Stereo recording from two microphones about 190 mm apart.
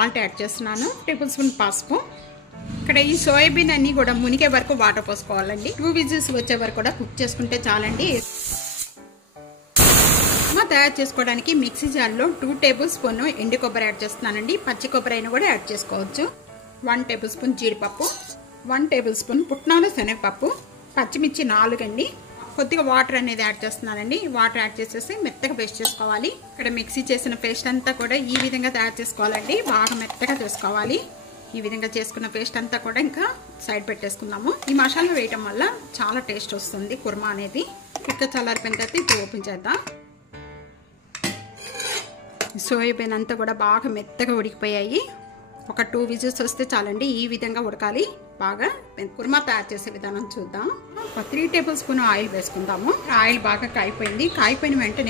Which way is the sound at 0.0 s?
60° left (ahead or behind).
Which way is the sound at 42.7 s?
65° left (ahead or behind).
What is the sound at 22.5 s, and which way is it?
A woman's voice, 60° left (ahead or behind).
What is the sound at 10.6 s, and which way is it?
A woman's voice, 55° left (ahead or behind).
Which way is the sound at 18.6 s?
50° left (ahead or behind).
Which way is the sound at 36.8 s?
60° left (ahead or behind).